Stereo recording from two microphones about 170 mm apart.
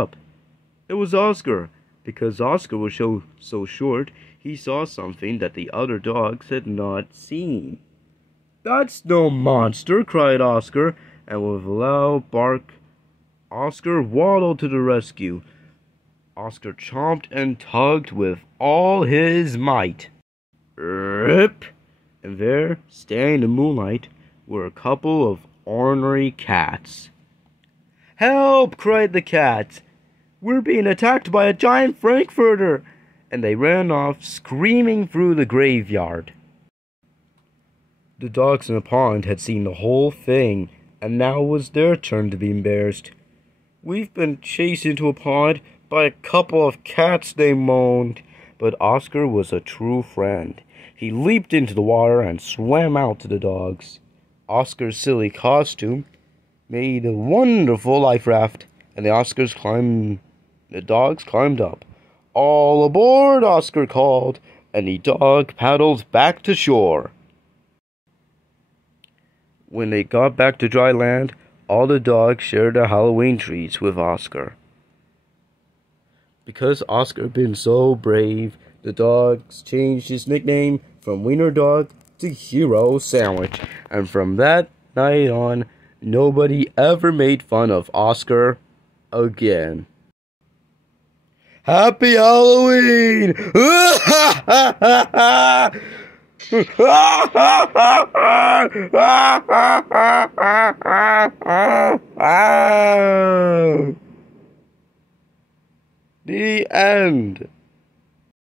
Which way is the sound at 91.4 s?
20° right (ahead or behind).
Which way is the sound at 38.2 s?
5° left (ahead or behind).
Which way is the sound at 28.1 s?
Centre (ahead or behind).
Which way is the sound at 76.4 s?
30° right (ahead or behind).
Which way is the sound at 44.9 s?
5° left (ahead or behind).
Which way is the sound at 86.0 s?
25° right (ahead or behind).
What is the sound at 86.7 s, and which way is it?
A man's voice, 25° right (ahead or behind).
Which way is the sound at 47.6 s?
5° right (ahead or behind).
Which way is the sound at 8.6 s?
10° left (ahead or behind).